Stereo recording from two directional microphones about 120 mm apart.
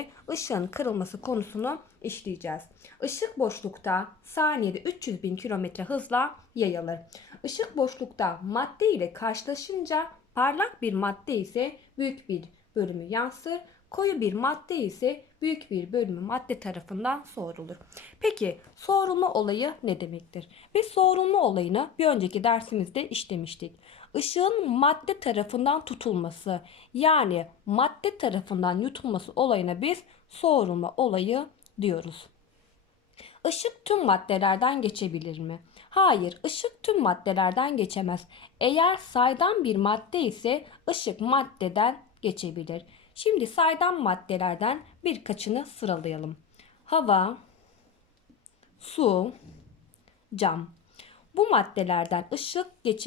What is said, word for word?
ışığın kırılması konusunu işleyeceğiz. Işık boşlukta saniyede üç yüz bin kilometre hızla yayılır. Işık boşlukta madde ile karşılaşınca parlak bir madde ise büyük bir bölümü yansır. Koyu bir madde ise büyük bir bölümü madde tarafından soğurulur. Peki soğurulma olayı ne demektir? Biz soğurulma olayını bir önceki dersimizde işlemiştik. Işığın madde tarafından tutulması, yani madde tarafından yutulması olayına biz soğurulma olayı diyoruz. Işık tüm maddelerden geçebilir mi? Hayır, ışık tüm maddelerden geçemez. Eğer saydam bir madde ise ışık maddeden geçebilir. Şimdi saydam maddelerden birkaçını sıralayalım. Hava, su, cam. Bu maddelerden ışık geçebilir.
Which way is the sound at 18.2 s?
5° left (ahead or behind).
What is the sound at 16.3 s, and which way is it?
Speech, 10° left (ahead or behind).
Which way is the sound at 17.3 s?
25° right (ahead or behind).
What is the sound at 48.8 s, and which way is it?
Speech, 60° left (ahead or behind).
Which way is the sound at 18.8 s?
30° left (ahead or behind).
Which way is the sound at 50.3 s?
55° left (ahead or behind).